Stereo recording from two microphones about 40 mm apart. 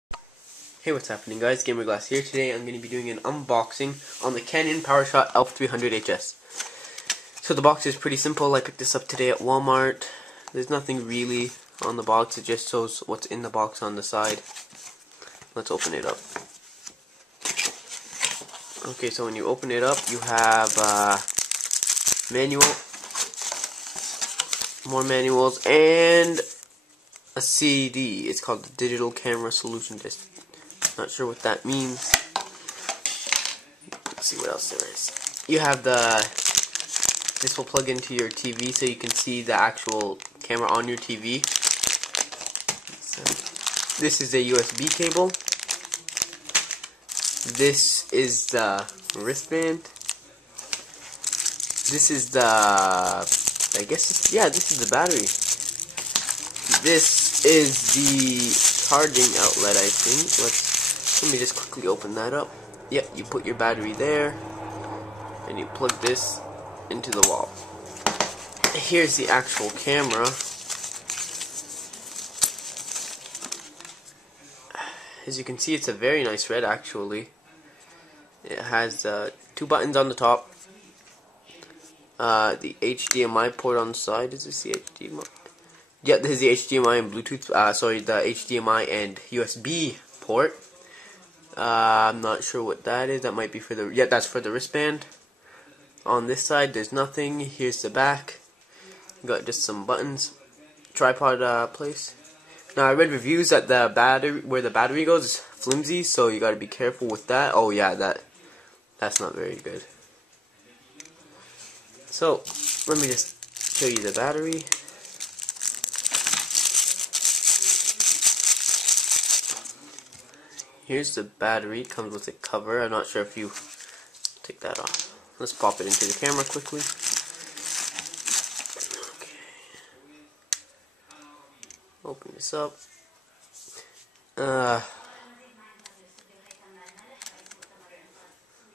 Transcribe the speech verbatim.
Hey, what's happening guys, GamerGlass here. Today I'm going to be doing an unboxing on the Canon PowerShot E L Ph three hundred H S. So the box is pretty simple. I picked this up today at Walmart. There's nothing really on the box, it just shows what's in the box on the side. Let's open it up. Okay, so when you open it up you have uh, manual, more manuals, and a C D. It's called the Digital Camera Solution Disc. Not sure what that means. Let's see what else there is. You have the, this will plug into your T V so you can see the actual camera on your T V. So, this is a U S B cable. This is the wristband. This is the, I guess, it's, yeah, this is the battery. This is the charging outlet, I think. Let's Let me just quickly open that up. Yep, you put your battery there, and you plug this into the wall. Here's the actual camera. As you can see, it's a very nice red, actually. It has uh, two buttons on the top. Uh, the H D M I port on the side. Is this the H D M I? Yeah, this is the H D M I and Bluetooth. Uh, sorry, the H D M I and U S B port. Uh, I'm not sure what that is. That might be for the, yeah, that's for the wristband. On this side, there's nothing. Here's the back. Got just some buttons. Tripod uh, place. Now, I read reviews that the battery, where the battery goes, is flimsy, so you gotta be careful with that. Oh yeah, that, that's not very good. So, let me just show you the battery. Here's the battery. It comes with a cover. I'm not sure if you take that off. Let's pop it into the camera quickly. Okay. Open this up. Uh,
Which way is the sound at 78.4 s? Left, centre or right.
Centre.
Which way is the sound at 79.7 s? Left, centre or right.
Left.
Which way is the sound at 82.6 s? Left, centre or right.
Left.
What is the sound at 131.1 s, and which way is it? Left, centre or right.
Tick-tock, centre.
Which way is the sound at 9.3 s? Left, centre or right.
Left.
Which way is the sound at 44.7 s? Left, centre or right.
Centre.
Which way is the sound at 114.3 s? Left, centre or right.
Centre.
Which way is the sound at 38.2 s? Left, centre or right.
Centre.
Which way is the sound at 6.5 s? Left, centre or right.
Centre.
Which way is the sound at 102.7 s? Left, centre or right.
Left.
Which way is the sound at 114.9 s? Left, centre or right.
Centre.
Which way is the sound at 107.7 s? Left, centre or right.
Left.